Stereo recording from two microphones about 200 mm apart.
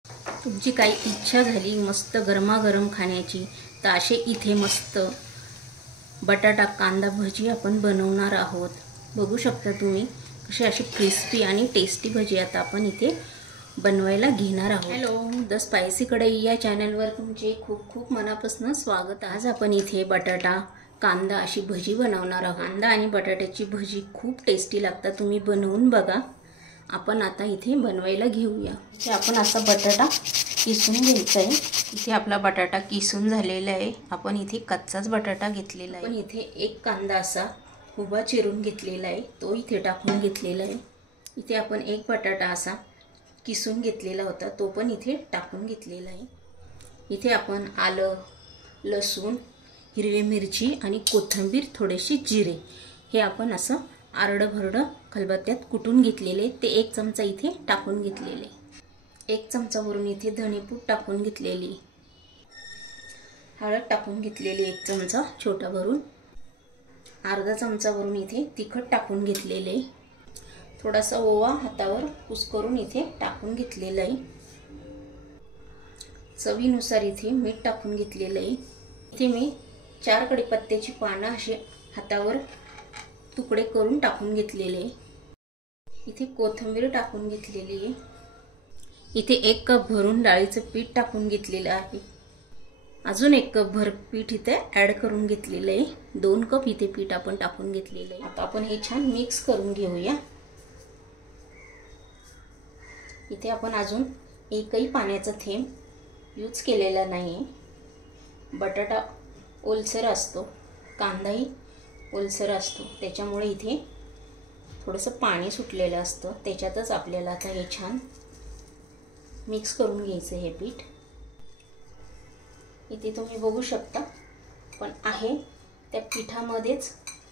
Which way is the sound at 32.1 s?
5° left (ahead or behind).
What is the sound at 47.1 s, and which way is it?
A woman's voice, 55° right (ahead or behind).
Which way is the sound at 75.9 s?
50° right (ahead or behind).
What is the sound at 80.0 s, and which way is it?
A woman's voice, 45° right (ahead or behind).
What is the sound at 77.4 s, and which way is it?
A woman's voice, 45° right (ahead or behind).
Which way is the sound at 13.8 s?
60° right (ahead or behind).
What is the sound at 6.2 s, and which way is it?
A woman's voice, 60° right (ahead or behind).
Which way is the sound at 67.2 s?
55° right (ahead or behind).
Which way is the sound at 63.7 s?
45° right (ahead or behind).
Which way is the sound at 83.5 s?
55° right (ahead or behind).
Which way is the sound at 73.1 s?
45° right (ahead or behind).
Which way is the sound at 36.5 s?
45° right (ahead or behind).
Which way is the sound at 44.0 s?
45° right (ahead or behind).